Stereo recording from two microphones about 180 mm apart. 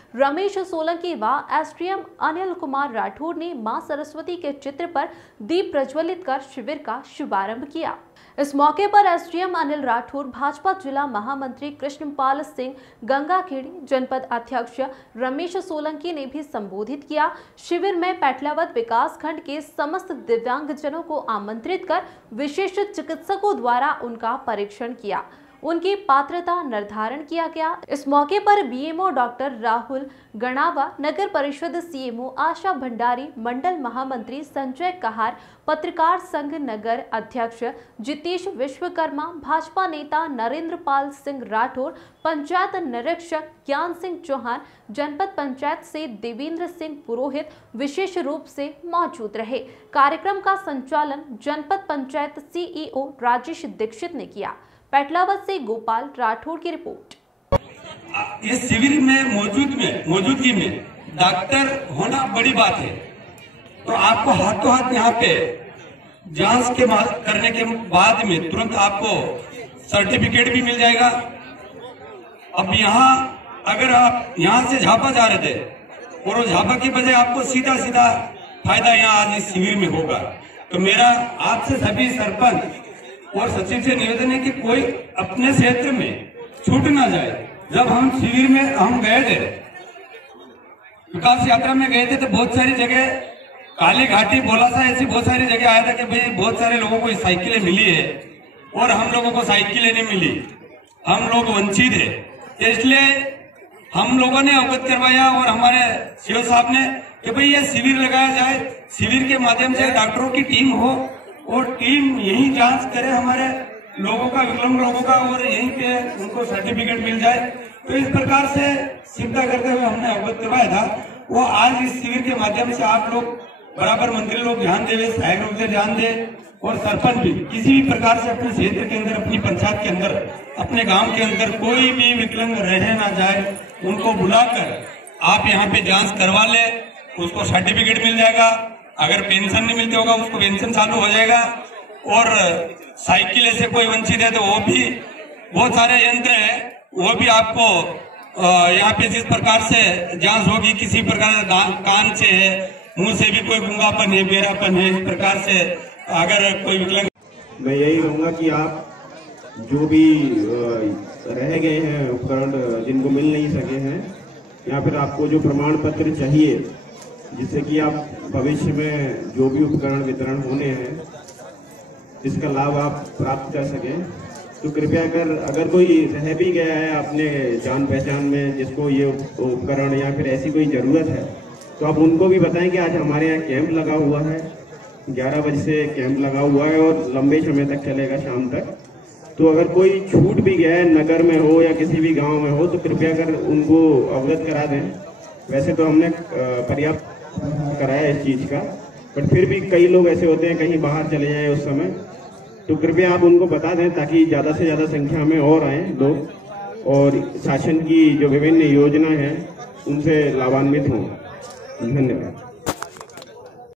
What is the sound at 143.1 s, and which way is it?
A man's voice, 65° left (ahead or behind).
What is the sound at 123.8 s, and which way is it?
A man's voice, 65° left (ahead or behind).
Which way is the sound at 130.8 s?
70° left (ahead or behind).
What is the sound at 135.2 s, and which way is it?
A man's voice, 65° left (ahead or behind).